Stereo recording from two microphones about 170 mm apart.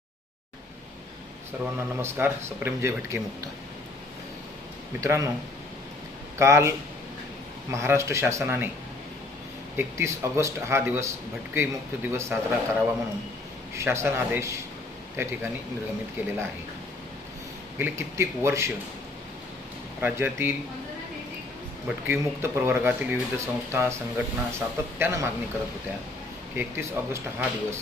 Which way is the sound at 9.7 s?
15° right (ahead or behind).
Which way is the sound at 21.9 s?
10° right (ahead or behind).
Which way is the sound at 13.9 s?
15° right (ahead or behind).